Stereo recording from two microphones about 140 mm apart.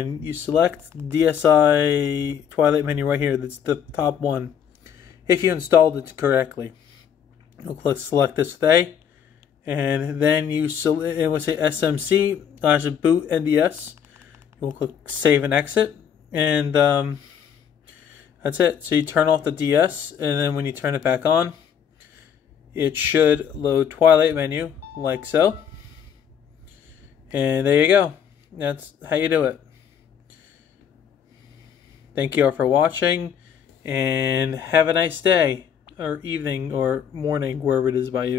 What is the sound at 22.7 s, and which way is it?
Speech, 15° right (ahead or behind).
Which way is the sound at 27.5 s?
15° right (ahead or behind).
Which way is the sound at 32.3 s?
15° right (ahead or behind).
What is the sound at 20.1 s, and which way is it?
Speech, 15° right (ahead or behind).